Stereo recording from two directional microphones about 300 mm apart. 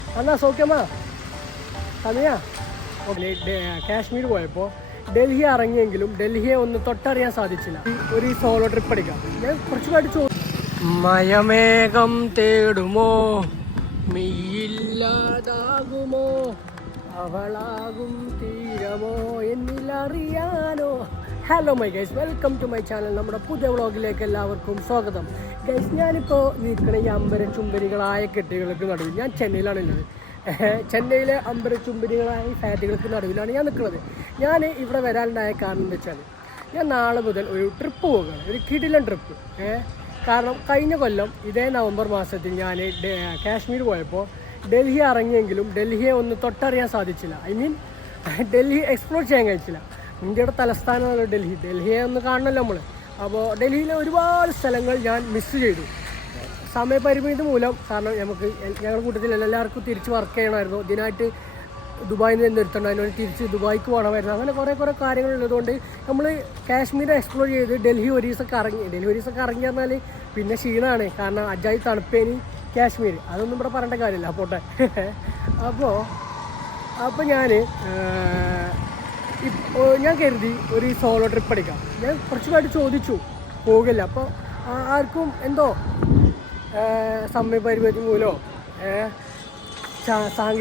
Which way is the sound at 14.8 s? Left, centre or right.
Centre.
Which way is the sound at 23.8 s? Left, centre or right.
Centre.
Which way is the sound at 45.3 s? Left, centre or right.
Centre.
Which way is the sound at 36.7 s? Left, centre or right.
Centre.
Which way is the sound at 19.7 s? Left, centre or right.
Centre.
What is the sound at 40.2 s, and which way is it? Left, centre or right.
Speech, centre.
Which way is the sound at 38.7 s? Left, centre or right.
Centre.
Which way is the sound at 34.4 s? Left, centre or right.
Centre.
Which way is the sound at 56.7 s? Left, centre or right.
Centre.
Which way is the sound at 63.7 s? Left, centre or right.
Centre.